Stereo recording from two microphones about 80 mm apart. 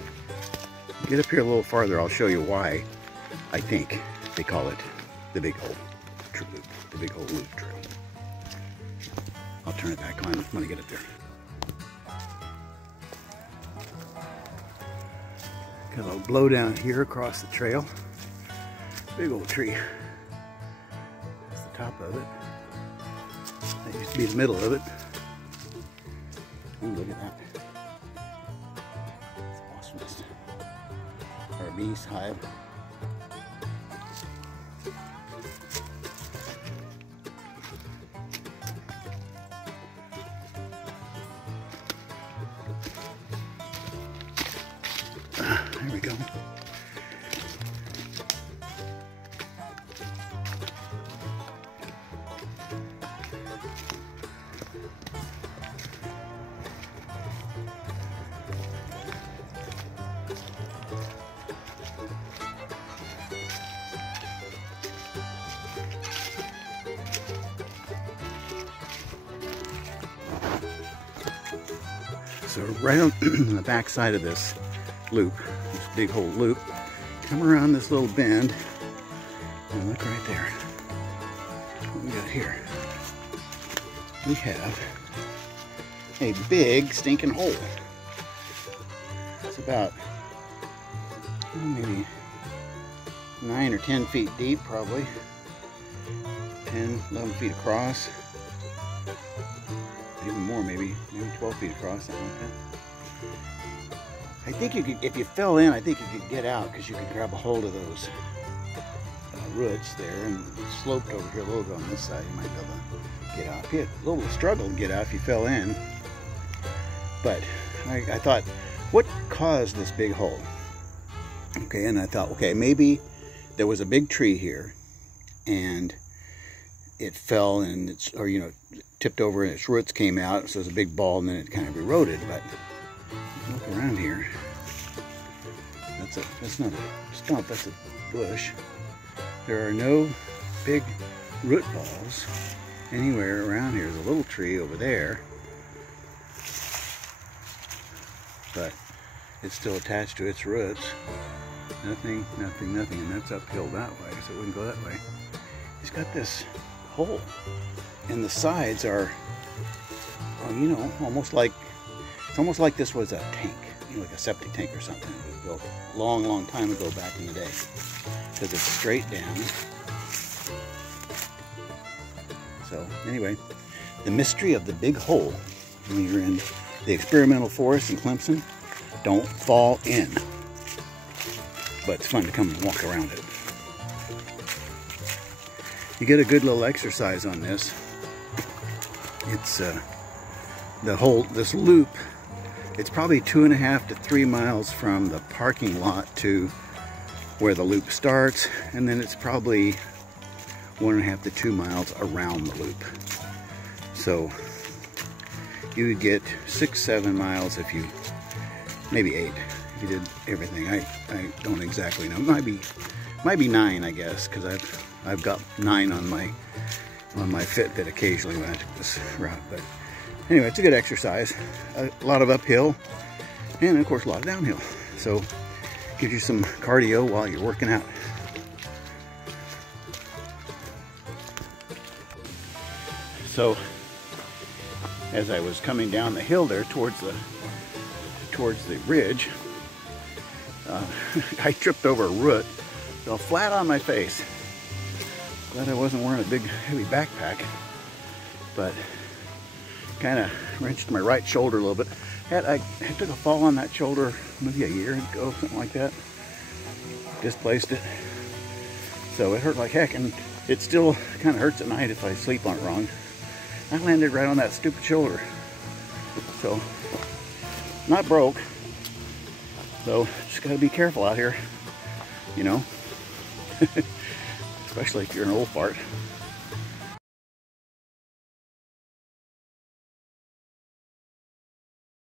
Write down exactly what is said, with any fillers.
Get up here a little farther, I'll show you why I think they call it the Big Hole Loop, the Big Hole Loop Trail. I'll turn it back on when I get up there. Got a little blow down here across the trail. Big old tree. That's the top of it. That used to be the middle of it. Oh, look at that. It's awesome. Our bee's hive. There we go. So right on the back side of this loop, this Big Hole Loop, come around this little bend and look right there. What we got here? We have a big stinking hole. It's about oh, maybe nine or ten feet deep, probably ten, eleven feet across. Even more, maybe maybe twelve feet across, something like that. I think you could, if you fell in, I think you could get out because you could grab a hold of those uh, roots there, and it's sloped over here a little bit on this side. You might be able to get out. It'd be a little struggle to get out if you fell in. But I, I thought, what caused this big hole? Okay, and I thought, okay, maybe there was a big tree here, and it fell and it's, or you know, tipped over and its roots came out, so it was a big ball, and then it kind of eroded. But look around here. That's a that's not a stump, that's a bush. There are no big root balls anywhere around here. There's a little tree over there, but it's still attached to its roots. Nothing, nothing, nothing, and that's uphill that way, so it wouldn't go that way. It's got this hole, and the sides are, well, you know, almost like, it's almost like this was a tank, you know, like a septic tank or something. It was built a long, long time ago back in the day, because it's straight down. So anyway, the mystery of the big hole when you're in the experimental forest in Clemson, don't fall in, but it's fun to come and walk around it. You get a good little exercise on this. It's uh, the whole, this loop, it's probably two and a half to three miles from the parking lot to where the loop starts, and then it's probably one and a half to two miles around the loop. So you would get six, seven miles if you, maybe eight, if you did everything. I, I don't exactly know. It might be, might be nine, I guess, because I've I've got nine on my on my Fitbit occasionally when I took this route. But anyway, it's a good exercise. A lot of uphill, and of course a lot of downhill. So gives you some cardio while you're working out. So as I was coming down the hill there towards the towards the ridge, uh, I tripped over a root, fell flat on my face. Glad I wasn't wearing a big heavy backpack, but kind of wrenched my right shoulder a little bit. Had, I, I took a fall on that shoulder maybe a year ago, something like that. Displaced it. So it hurt like heck, and it still kind of hurts at night if I sleep on it wrong. I landed right on that stupid shoulder. So, not broke. So, just gotta be careful out here, you know. Especially if you're an old fart.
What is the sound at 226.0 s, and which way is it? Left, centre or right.
Speech, left.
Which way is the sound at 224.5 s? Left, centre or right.
Left.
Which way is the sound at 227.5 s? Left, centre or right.
Left.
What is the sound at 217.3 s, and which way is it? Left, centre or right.
Speech, left.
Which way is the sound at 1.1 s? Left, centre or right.
Left.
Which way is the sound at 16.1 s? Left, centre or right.
Left.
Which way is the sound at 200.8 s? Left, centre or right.
Left.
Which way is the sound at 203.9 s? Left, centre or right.
Left.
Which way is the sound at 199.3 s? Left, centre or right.
Left.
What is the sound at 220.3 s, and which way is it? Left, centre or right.
Speech, left.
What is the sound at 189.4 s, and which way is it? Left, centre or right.
Speech, left.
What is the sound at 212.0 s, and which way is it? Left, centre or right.
Speech, centre.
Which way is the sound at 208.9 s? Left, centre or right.
Left.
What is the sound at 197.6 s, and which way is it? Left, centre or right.
Speech, left.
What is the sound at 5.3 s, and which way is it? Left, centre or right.
Speech, left.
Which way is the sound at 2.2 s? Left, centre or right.
Centre.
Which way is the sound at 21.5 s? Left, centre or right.
Left.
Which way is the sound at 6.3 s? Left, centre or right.
Left.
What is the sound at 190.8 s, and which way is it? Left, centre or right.
Speech, left.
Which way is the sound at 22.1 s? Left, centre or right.
Centre.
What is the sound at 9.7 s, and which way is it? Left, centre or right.
Speech, centre.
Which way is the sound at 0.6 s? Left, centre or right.
Centre.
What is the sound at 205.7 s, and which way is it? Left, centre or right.
Speech, left.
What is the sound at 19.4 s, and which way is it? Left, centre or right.
Speech, left.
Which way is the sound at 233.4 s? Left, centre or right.
Centre.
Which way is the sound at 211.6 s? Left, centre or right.
Centre.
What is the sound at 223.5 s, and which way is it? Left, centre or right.
Speech, left.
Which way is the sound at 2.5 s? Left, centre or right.
Left.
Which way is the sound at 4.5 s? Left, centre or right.
Centre.